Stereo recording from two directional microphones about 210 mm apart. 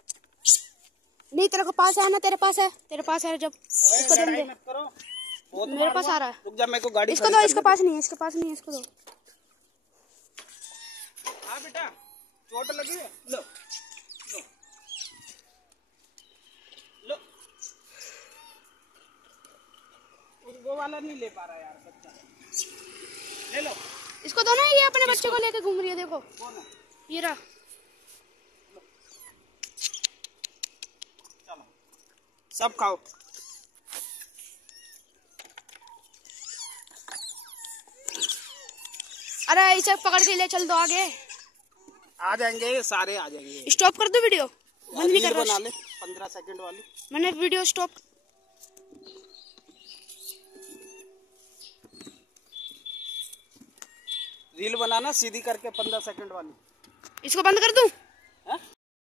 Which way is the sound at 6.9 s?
15° left (ahead or behind).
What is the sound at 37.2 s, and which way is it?
Squeak, 55° right (ahead or behind).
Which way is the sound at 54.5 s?
5° left (ahead or behind).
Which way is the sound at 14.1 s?
10° left (ahead or behind).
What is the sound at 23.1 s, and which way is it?
Speech, 40° right (ahead or behind).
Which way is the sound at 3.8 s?
35° left (ahead or behind).